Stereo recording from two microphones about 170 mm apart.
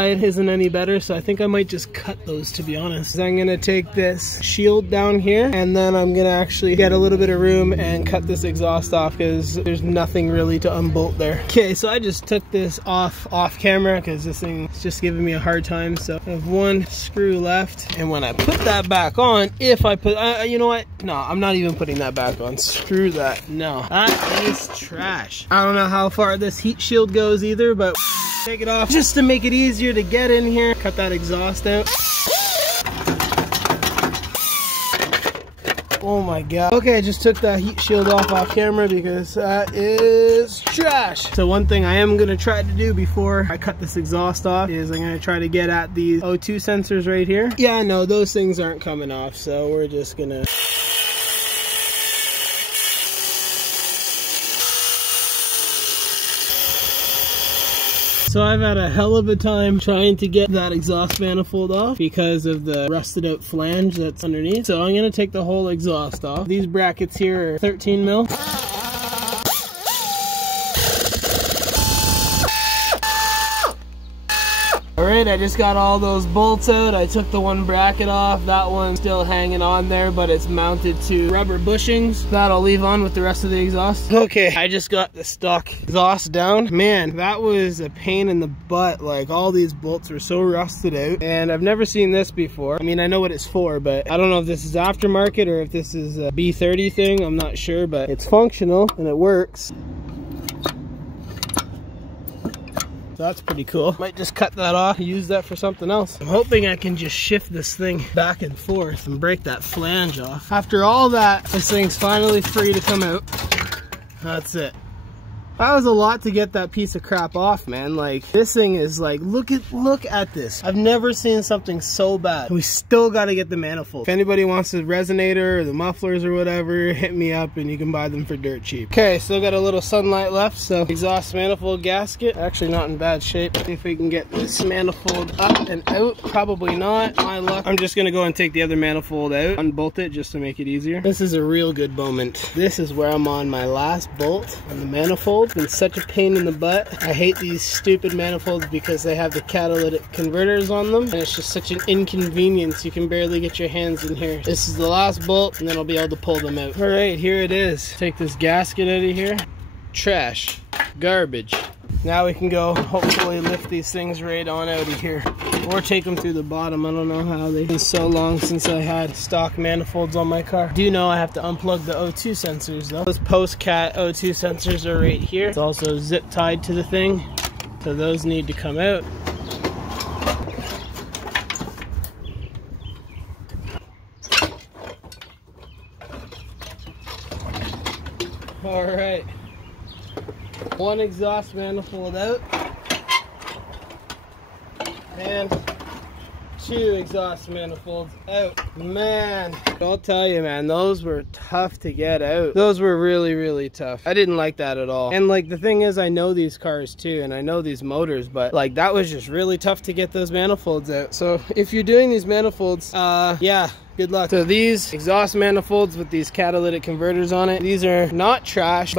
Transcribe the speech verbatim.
It isn't any better, so I think I might just cut those, to be honest. I'm gonna take this shield down here, and then I'm gonna actually get a little bit of room and cut this exhaust off because there's nothing really to unbolt there. Okay, so I just took this off off camera because this thing is just giving me a hard time. So I have one screw left, and when I put that back on, if I put, uh, you know what? No, I'm not even putting that back on. Screw that. No, that is trash. I don't know how far this heat shield goes either, but take it off just to make it easier to get in here. Cut that exhaust out. Oh my god. Okay, I just took that heat shield off off camera because that is trash. So one thing I am gonna try to do before I cut this exhaust off is I'm gonna try to get at these O two sensors right here. Yeah, no, those things aren't coming off, so we're just gonna So I've had a hell of a time trying to get that exhaust manifold off because of the rusted out flange that's underneath. So I'm gonna take the whole exhaust off. These brackets here are thirteen mil. Alright, I just got all those bolts out. I took the one bracket off. That one's still hanging on there, but it's mounted to rubber bushings. That I'll leave on with the rest of the exhaust. Okay, I just got the stock exhaust down. Man, that was a pain in the butt. Like, all these bolts were so rusted out, and I've never seen this before. I mean, I know what it's for, but I don't know if this is aftermarket or if this is a B thirty thing. I'm not sure, but it's functional and it works. That's pretty cool. Might just cut that off, use that for something else. I'm hoping I can just shift this thing back and forth and break that flange off. After all that, this thing's finally free to come out. That's it. That was a lot to get that piece of crap off, man. Like, this thing is like, look at look at this. I've never seen something so bad. We still got to get the manifold. If anybody wants the resonator or the mufflers or whatever, hit me up and you can buy them for dirt cheap. Okay, still got a little sunlight left, so exhaust manifold gasket, actually not in bad shape. See if we can get this manifold up and out. Probably not. My luck. I'm just gonna go and take the other manifold out, unbolt it just to make it easier. This is a real good moment. This is where I'm on my last bolt on the manifold. Been such a pain in the butt. I hate these stupid manifolds because they have the catalytic converters on them, and it's just such an inconvenience. You can barely get your hands in here. This is the last bolt, and then I'll be able to pull them out. All right, here it is. Take this gasket out of here. Trash. Garbage. Now we can go hopefully lift these things right on out of here, or take them through the bottom. I don't know how. They. It's so long since I had stock manifolds on my car. I do know I have to unplug the O two sensors though. Those post-cat O two sensors are right here. It's also zip tied to the thing, so those need to come out. All right. One exhaust manifold out, and two exhaust manifolds out. Man, I'll tell you, man, those were tough to get out. Those were really, really tough. I didn't like that at all. And like, the thing is, I know these cars too, and I know these motors, but like, that was just really tough to get those manifolds out. So if you're doing these manifolds, uh, yeah, good luck. So these exhaust manifolds with these catalytic converters on it, these are not trash,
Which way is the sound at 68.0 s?
20° right (ahead or behind).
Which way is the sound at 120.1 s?
15° left (ahead or behind).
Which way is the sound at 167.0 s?
30° left (ahead or behind).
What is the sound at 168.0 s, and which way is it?
Speech, 15° left (ahead or behind).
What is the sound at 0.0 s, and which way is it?
Speech, 10° right (ahead or behind).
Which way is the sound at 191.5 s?
20° left (ahead or behind).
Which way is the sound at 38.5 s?
30° right (ahead or behind).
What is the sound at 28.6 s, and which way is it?
Speech, 15° left (ahead or behind).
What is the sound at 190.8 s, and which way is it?
Speech, 35° left (ahead or behind).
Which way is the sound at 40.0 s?
30° right (ahead or behind).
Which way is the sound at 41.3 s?
5° left (ahead or behind).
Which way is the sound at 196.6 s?
30° left (ahead or behind).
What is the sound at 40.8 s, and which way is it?
Speech, 30° right (ahead or behind).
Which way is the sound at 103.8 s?
5° left (ahead or behind).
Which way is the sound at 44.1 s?
5° right (ahead or behind).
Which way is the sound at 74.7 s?
20° right (ahead or behind).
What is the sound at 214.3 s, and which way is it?
Speech, 5° right (ahead or behind).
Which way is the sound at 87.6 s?
5° left (ahead or behind).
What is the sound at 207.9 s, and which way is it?
Speech, 10° right (ahead or behind).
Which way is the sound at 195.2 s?
20° left (ahead or behind).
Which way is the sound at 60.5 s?
55° right (ahead or behind).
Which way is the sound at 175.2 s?
5° right (ahead or behind).